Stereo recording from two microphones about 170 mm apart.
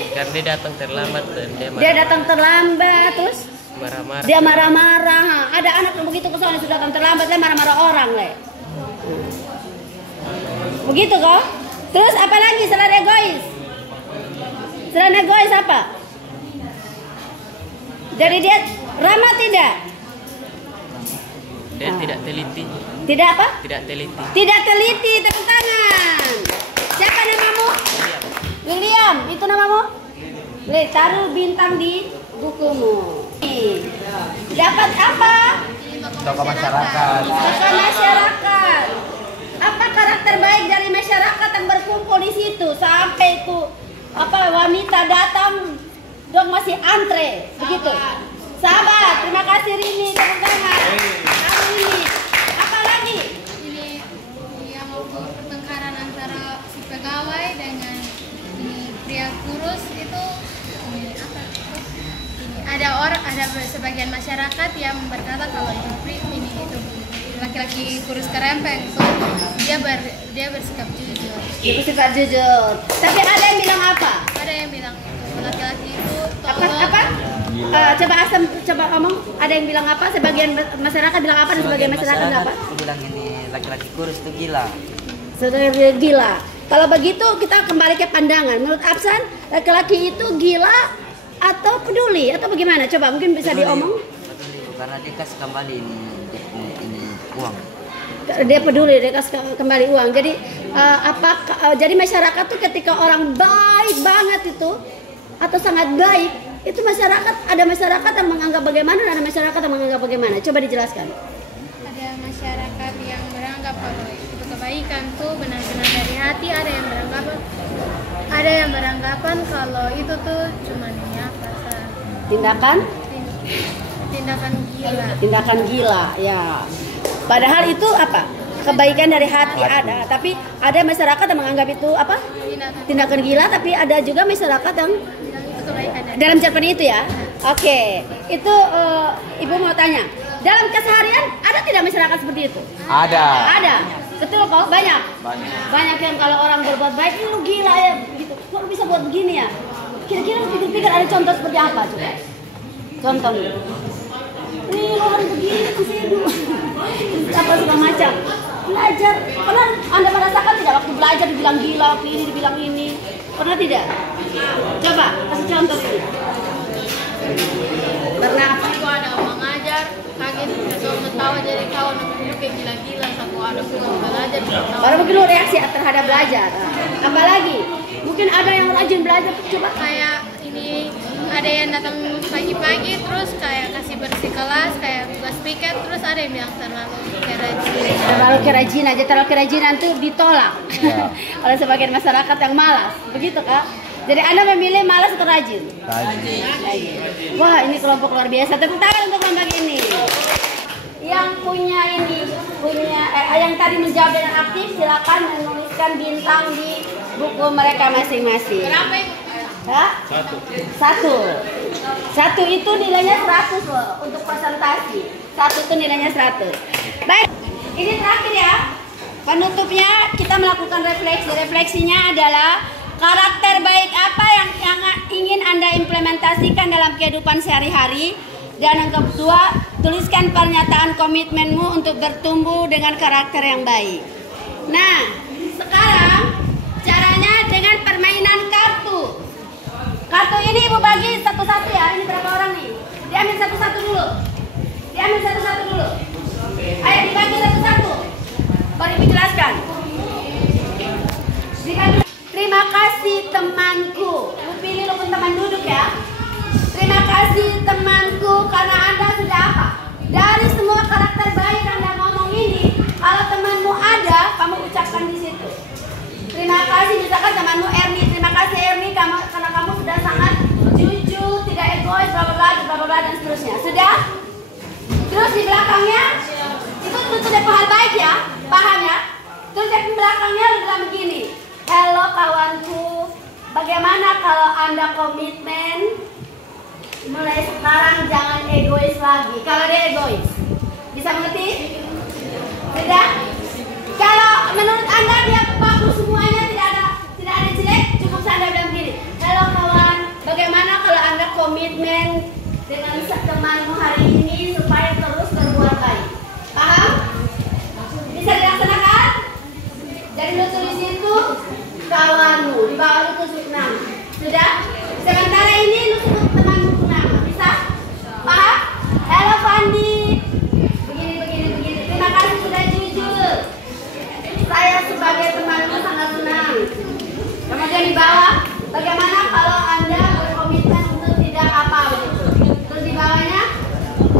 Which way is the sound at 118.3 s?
15° right (ahead or behind).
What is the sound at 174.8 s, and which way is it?
A woman's voice, 50° right (ahead or behind).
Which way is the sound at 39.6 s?
60° right (ahead or behind).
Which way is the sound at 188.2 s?
60° right (ahead or behind).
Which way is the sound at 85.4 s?
55° right (ahead or behind).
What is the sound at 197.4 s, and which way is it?
A woman's voice, 55° right (ahead or behind).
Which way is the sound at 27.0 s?
50° right (ahead or behind).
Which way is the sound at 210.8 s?
35° right (ahead or behind).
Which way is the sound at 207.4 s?
25° right (ahead or behind).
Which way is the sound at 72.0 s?
55° right (ahead or behind).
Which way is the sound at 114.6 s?
5° right (ahead or behind).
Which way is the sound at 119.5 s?
15° right (ahead or behind).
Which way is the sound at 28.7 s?
25° right (ahead or behind).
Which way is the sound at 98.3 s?
55° right (ahead or behind).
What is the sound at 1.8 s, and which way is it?
A woman's voice, 55° right (ahead or behind).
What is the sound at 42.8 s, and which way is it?
A woman's voice, 45° right (ahead or behind).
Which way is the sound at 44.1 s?
30° right (ahead or behind).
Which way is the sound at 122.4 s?
30° right (ahead or behind).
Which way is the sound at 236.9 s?
75° left (ahead or behind).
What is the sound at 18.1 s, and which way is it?
A woman's voice, 45° right (ahead or behind).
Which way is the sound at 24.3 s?
40° right (ahead or behind).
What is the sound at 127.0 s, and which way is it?
Speech, 45° right (ahead or behind).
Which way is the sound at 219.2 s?
50° left (ahead or behind).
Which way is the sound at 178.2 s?
55° right (ahead or behind).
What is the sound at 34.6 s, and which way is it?
A woman's voice, 45° right (ahead or behind).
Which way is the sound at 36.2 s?
5° right (ahead or behind).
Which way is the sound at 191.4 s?
55° right (ahead or behind).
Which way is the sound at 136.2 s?
45° right (ahead or behind).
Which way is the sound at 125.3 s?
30° right (ahead or behind).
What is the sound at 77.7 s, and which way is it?
A woman's voice, 50° right (ahead or behind).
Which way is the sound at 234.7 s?
60° left (ahead or behind).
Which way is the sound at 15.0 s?
45° right (ahead or behind).